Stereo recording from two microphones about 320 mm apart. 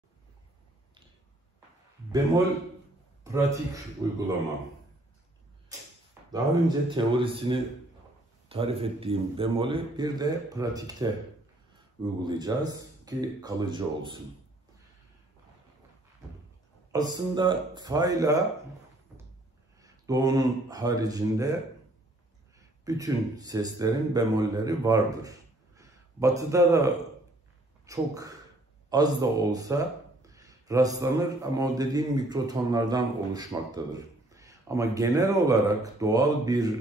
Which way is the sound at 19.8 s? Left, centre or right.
Centre.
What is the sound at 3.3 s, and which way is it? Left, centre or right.
A man's voice, centre.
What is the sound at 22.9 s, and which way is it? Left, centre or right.
A man's voice, centre.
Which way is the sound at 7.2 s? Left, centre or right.
Centre.